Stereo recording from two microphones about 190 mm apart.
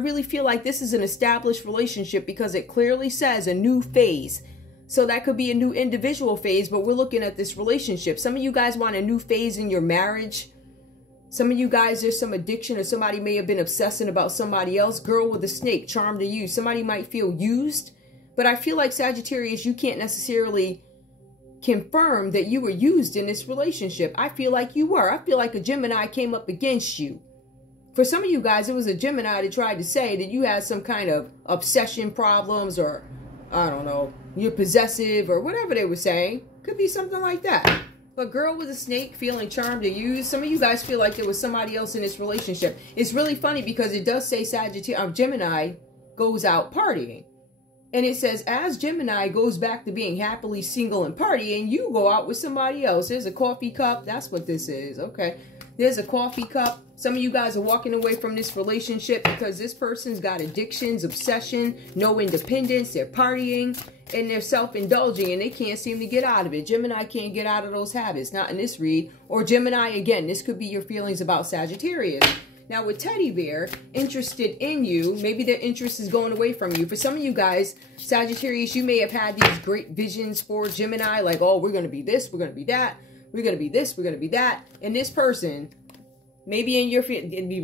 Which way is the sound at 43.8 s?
40° left (ahead or behind).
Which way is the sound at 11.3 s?
45° left (ahead or behind).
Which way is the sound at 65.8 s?
45° left (ahead or behind).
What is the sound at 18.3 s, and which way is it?
Speech, 40° left (ahead or behind).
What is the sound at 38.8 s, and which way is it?
A woman's voice, 45° left (ahead or behind).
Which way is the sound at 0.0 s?
40° left (ahead or behind).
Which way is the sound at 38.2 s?
55° left (ahead or behind).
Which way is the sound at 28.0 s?
40° left (ahead or behind).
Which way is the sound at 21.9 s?
40° left (ahead or behind).